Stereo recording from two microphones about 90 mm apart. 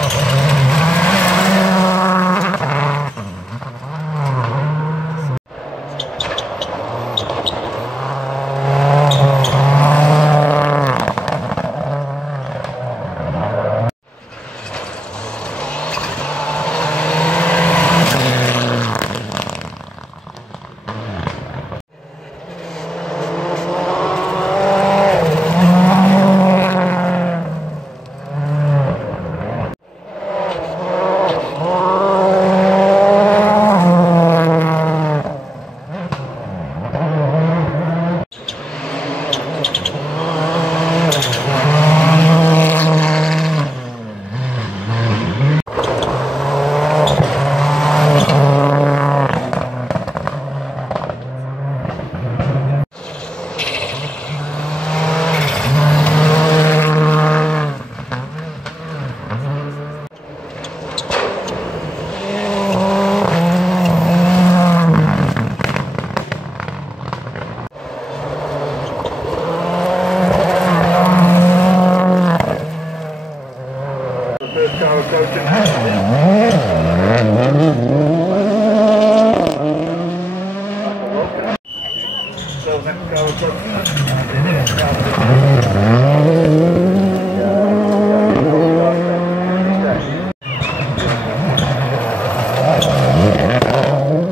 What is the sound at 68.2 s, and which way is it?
Vehicle, 5° left (ahead or behind).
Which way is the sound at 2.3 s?
15° left (ahead or behind).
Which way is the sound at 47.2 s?
Centre (ahead or behind).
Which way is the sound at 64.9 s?
5° left (ahead or behind).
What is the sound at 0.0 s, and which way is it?
Vehicle, 10° left (ahead or behind).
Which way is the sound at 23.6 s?
5° left (ahead or behind).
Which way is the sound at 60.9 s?
10° left (ahead or behind).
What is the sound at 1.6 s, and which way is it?
Vehicle, 35° left (ahead or behind).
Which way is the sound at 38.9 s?
10° left (ahead or behind).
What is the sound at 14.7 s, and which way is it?
Vehicle, 10° left (ahead or behind).